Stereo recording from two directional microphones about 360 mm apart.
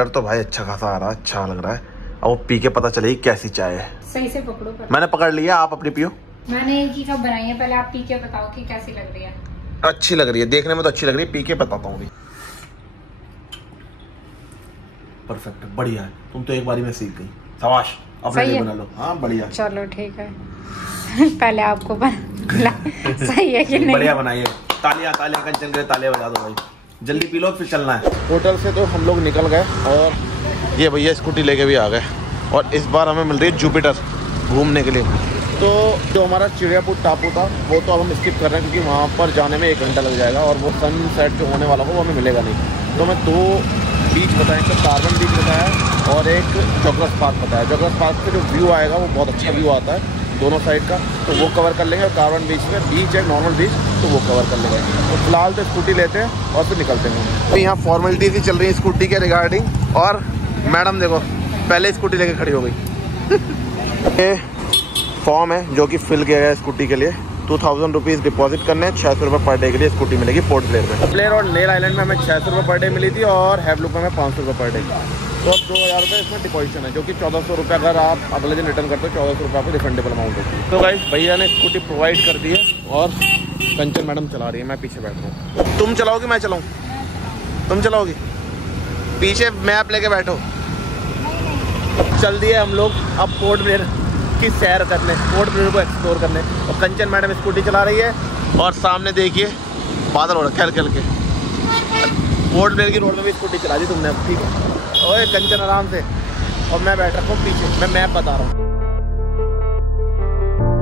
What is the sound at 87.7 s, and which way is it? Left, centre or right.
Speech, centre.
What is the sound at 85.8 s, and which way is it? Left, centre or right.
Speech, centre.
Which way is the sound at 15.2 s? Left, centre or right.
Centre.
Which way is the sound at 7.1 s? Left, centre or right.
Left.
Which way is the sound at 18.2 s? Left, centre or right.
Centre.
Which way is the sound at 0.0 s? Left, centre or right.
Centre.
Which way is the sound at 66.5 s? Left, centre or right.
Centre.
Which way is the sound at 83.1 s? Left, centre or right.
Centre.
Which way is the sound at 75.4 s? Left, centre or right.
Centre.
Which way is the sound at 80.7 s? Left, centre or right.
Centre.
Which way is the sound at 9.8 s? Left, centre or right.
Centre.